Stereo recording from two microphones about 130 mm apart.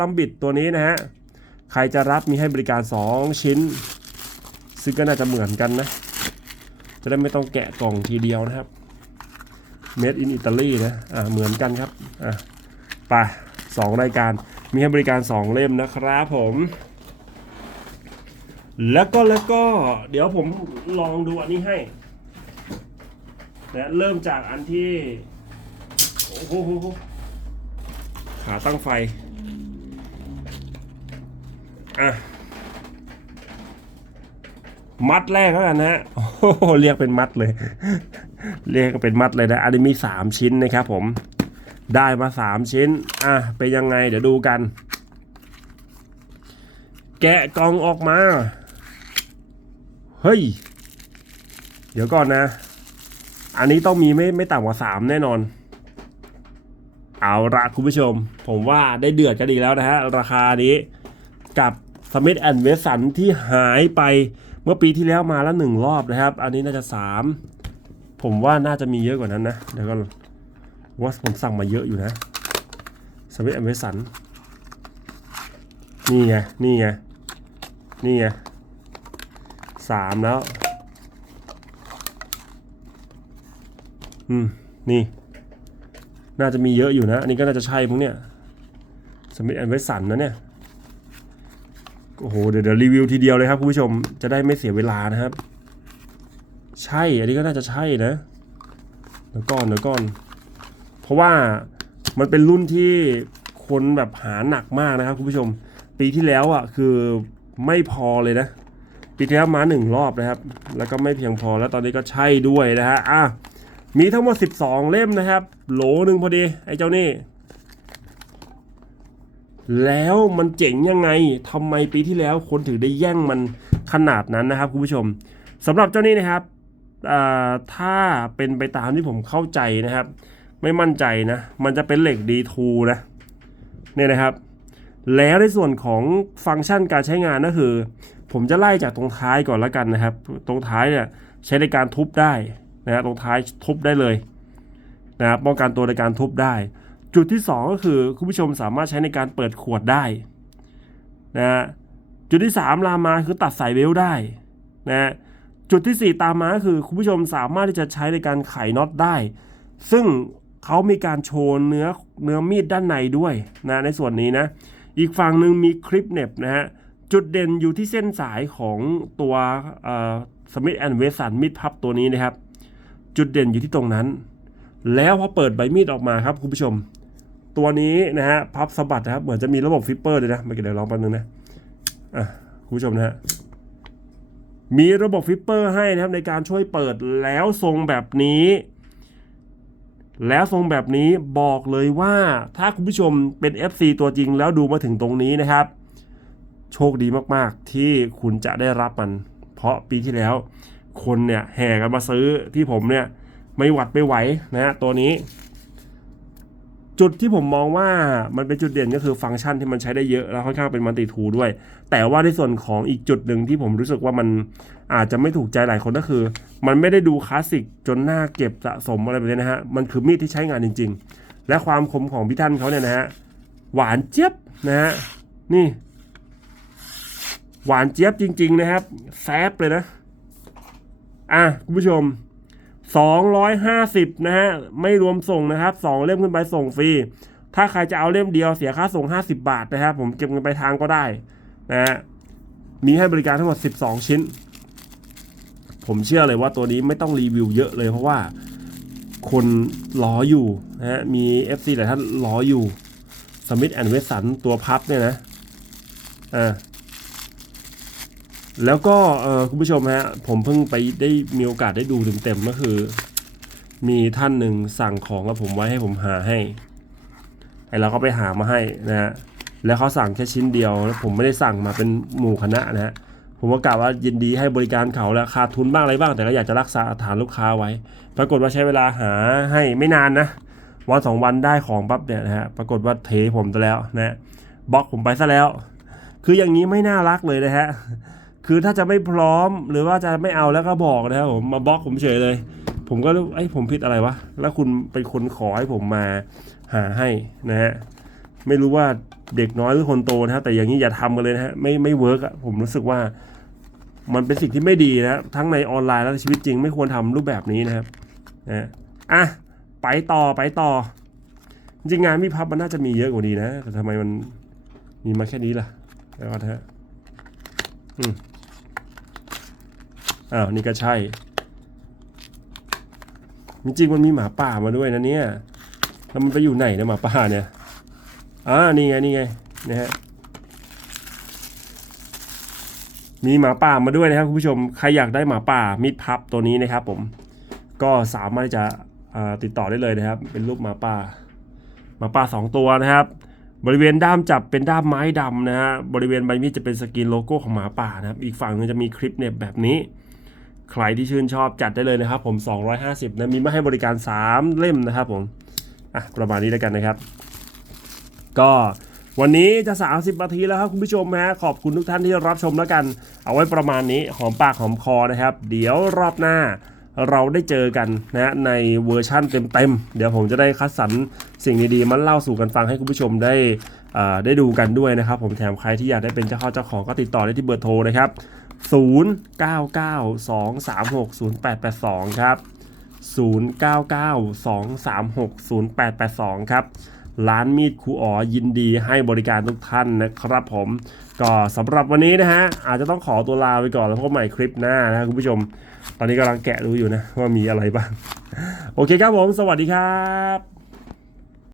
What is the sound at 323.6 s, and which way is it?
Speech, 30° right (ahead or behind).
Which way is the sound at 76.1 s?
30° right (ahead or behind).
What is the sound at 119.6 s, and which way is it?
Speech, 30° right (ahead or behind).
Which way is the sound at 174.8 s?
35° right (ahead or behind).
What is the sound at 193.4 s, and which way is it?
Speech, 20° right (ahead or behind).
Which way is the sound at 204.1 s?
30° right (ahead or behind).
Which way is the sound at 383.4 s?
35° right (ahead or behind).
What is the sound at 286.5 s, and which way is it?
A man's voice, 20° right (ahead or behind).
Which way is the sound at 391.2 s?
30° right (ahead or behind).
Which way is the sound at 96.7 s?
25° right (ahead or behind).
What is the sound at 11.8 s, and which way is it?
Speech, 35° right (ahead or behind).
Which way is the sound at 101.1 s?
30° right (ahead or behind).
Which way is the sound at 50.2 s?
35° right (ahead or behind).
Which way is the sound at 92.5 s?
20° right (ahead or behind).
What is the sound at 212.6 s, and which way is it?
Speech, 20° right (ahead or behind).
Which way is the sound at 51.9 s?
30° right (ahead or behind).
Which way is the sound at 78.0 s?
25° right (ahead or behind).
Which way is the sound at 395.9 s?
15° right (ahead or behind).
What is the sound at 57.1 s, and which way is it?
Speech, 15° right (ahead or behind).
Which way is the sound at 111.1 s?
35° right (ahead or behind).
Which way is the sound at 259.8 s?
30° right (ahead or behind).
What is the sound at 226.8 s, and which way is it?
Speech, 15° right (ahead or behind).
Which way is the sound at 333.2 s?
25° right (ahead or behind).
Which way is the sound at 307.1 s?
25° right (ahead or behind).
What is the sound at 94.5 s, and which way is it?
Speech, 25° right (ahead or behind).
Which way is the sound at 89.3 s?
10° right (ahead or behind).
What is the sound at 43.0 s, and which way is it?
Speech, 15° right (ahead or behind).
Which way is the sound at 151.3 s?
15° right (ahead or behind).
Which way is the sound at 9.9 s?
30° right (ahead or behind).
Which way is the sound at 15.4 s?
35° right (ahead or behind).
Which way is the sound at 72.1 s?
5° right (ahead or behind).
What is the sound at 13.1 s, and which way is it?
Speech, 20° right (ahead or behind).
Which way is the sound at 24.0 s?
90° right.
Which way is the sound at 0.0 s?
25° right (ahead or behind).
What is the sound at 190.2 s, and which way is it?
Speech, 10° right (ahead or behind).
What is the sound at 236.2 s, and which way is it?
Speech, 20° right (ahead or behind).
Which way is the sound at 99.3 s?
35° right (ahead or behind).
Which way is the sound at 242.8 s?
30° right (ahead or behind).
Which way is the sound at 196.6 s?
30° right (ahead or behind).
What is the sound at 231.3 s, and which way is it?
Speech, 15° right (ahead or behind).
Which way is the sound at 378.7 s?
25° right (ahead or behind).